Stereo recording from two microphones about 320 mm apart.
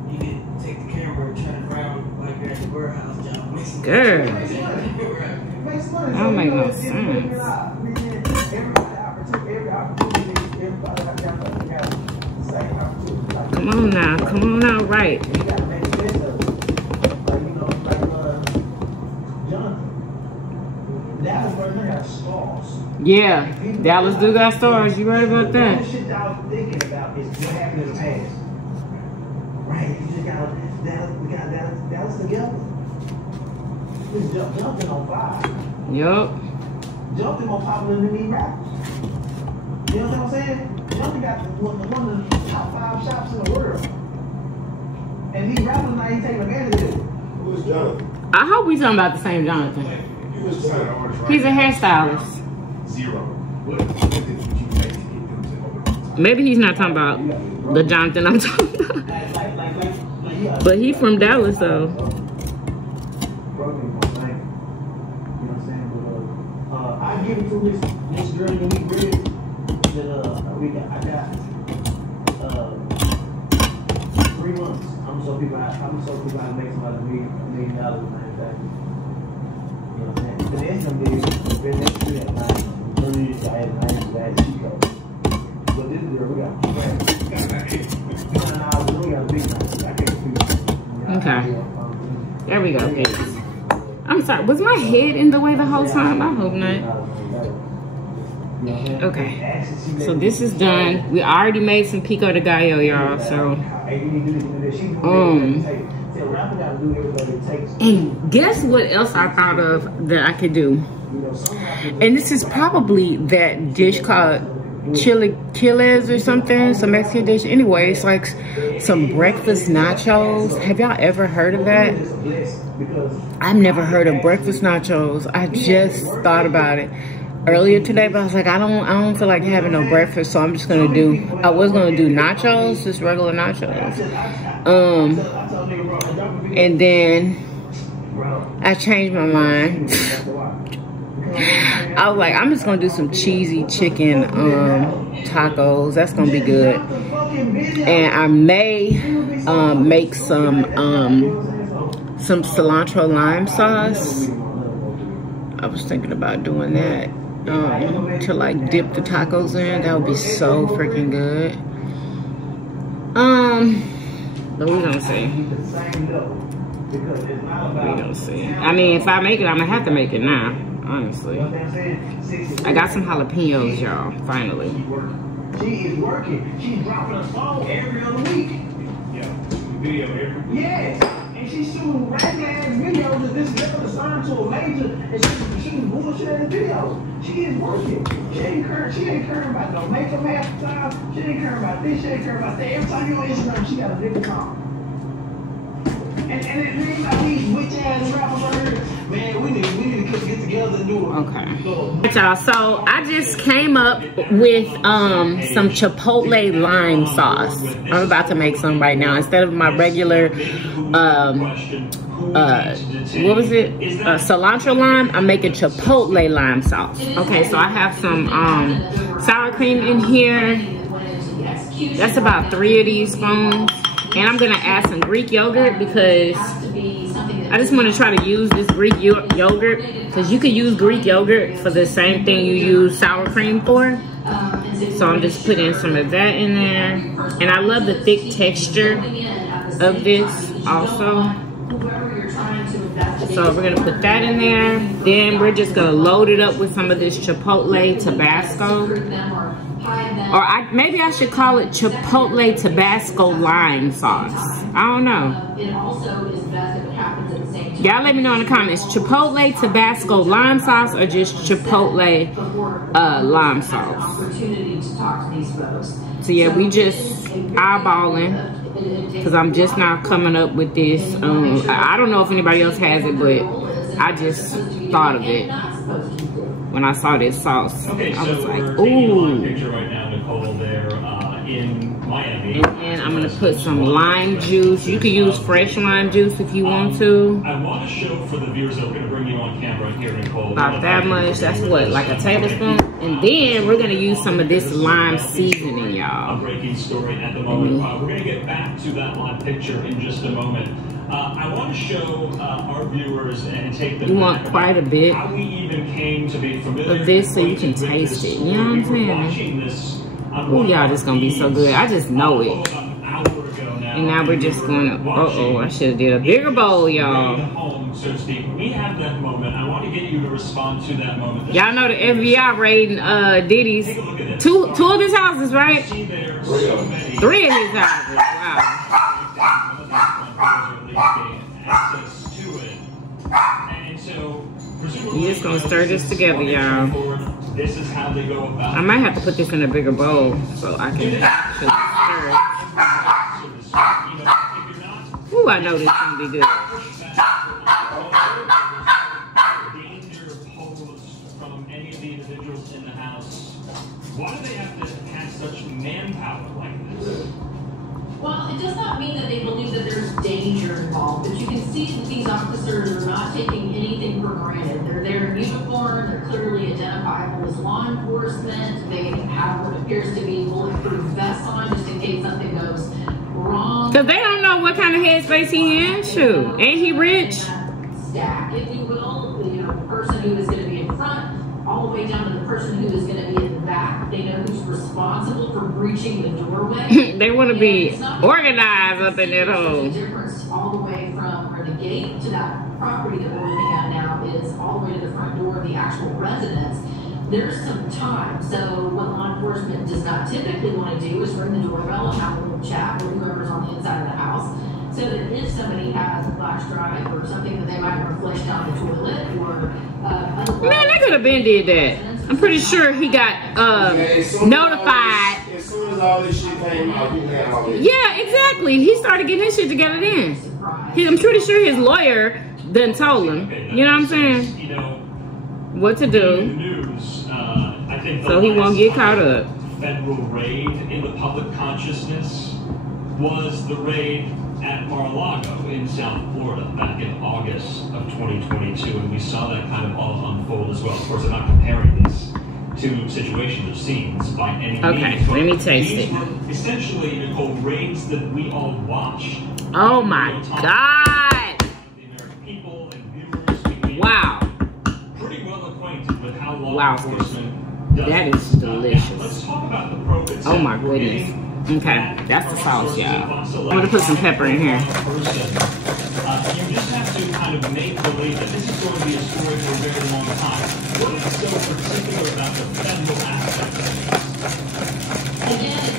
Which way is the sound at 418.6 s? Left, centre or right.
Centre.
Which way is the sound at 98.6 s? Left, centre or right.
Centre.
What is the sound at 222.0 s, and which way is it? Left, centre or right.
Speech, centre.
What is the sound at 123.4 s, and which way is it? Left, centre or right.
Speech, centre.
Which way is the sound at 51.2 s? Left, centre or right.
Centre.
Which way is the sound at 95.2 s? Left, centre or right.
Centre.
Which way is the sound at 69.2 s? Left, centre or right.
Centre.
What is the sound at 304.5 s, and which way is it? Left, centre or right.
Speech, centre.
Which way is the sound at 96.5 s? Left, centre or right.
Centre.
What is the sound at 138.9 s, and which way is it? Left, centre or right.
Speech, centre.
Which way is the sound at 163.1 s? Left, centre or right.
Centre.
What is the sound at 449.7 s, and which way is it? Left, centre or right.
Speech, centre.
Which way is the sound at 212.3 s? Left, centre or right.
Centre.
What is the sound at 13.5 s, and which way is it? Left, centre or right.
Speech, centre.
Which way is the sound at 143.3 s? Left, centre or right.
Centre.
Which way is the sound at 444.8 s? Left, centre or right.
Centre.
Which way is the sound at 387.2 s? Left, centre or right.
Centre.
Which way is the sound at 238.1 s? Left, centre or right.
Centre.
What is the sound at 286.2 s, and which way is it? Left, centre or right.
Speech, centre.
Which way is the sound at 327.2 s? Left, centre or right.
Centre.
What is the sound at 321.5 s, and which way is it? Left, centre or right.
Speech, centre.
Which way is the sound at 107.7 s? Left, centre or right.
Centre.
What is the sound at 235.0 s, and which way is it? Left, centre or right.
Speech, centre.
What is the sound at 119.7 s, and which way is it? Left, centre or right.
Speech, centre.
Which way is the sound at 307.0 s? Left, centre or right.
Centre.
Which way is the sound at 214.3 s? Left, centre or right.
Centre.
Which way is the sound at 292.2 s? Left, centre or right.
Centre.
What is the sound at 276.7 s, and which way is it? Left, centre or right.
A woman's voice, centre.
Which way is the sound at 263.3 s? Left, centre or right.
Centre.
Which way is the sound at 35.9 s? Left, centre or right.
Centre.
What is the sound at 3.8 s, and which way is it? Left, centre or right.
Speech, centre.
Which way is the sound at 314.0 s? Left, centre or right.
Centre.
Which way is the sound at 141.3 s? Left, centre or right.
Centre.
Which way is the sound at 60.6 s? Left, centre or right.
Centre.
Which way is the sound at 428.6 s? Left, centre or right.
Centre.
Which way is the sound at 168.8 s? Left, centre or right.
Centre.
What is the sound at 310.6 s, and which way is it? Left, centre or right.
Speech, centre.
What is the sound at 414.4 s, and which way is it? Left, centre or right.
A woman's voice, centre.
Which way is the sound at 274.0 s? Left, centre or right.
Centre.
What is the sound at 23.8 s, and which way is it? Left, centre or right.
A man's voice, centre.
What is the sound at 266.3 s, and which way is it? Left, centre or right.
A woman's voice, centre.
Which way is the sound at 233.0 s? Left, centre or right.
Centre.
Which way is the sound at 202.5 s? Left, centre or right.
Centre.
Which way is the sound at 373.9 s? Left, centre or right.
Centre.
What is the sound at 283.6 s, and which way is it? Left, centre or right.
Music, centre.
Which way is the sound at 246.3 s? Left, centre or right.
Centre.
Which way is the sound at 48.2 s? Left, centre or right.
Centre.